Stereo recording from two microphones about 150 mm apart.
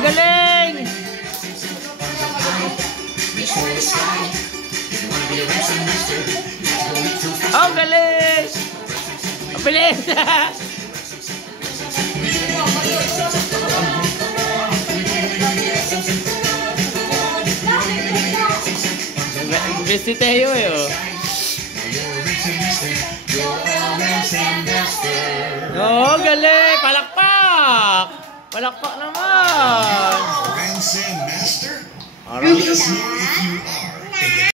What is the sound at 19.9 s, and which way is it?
Speech, 50° left (ahead or behind).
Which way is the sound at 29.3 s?
35° left (ahead or behind).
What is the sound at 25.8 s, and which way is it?
Speech, 45° left (ahead or behind).